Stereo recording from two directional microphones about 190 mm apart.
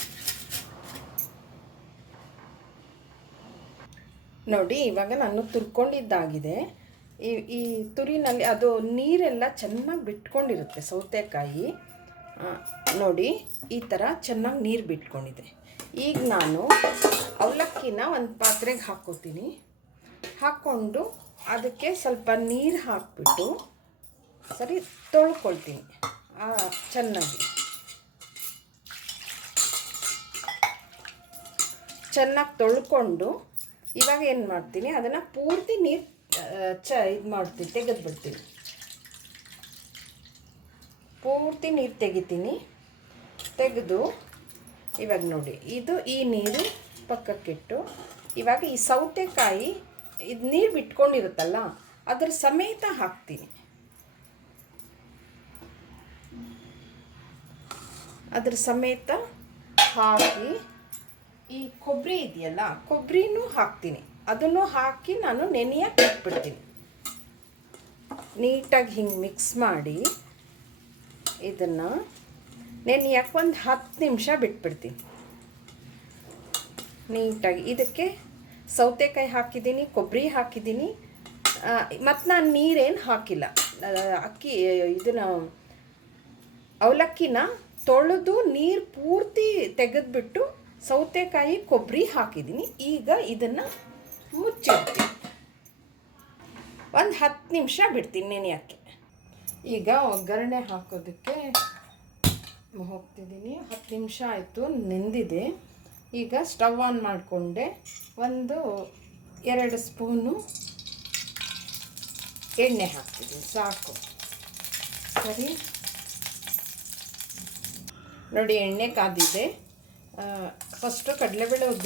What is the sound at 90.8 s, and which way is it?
Cutlery, 40° right (ahead or behind).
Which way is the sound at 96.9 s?
35° right (ahead or behind).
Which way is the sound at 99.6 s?
45° right (ahead or behind).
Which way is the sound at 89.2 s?
40° right (ahead or behind).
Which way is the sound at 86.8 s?
40° right (ahead or behind).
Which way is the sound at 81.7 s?
40° right (ahead or behind).